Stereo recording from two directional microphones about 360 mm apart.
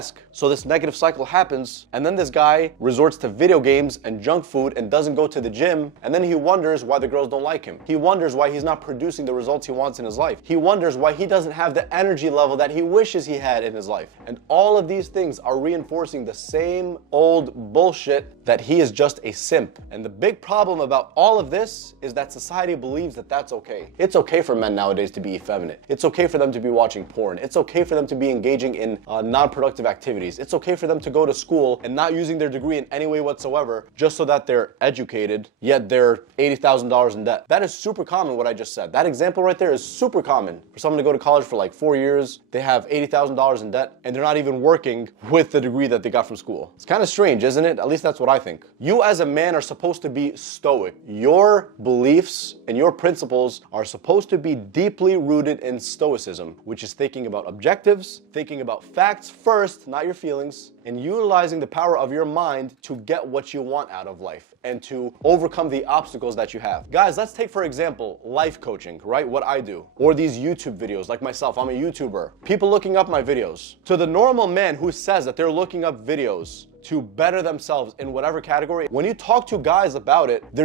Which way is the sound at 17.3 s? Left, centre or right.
Centre.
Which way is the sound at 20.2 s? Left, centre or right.
Centre.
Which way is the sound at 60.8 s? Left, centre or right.
Centre.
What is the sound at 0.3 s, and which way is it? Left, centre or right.
Speech, centre.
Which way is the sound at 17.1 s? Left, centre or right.
Right.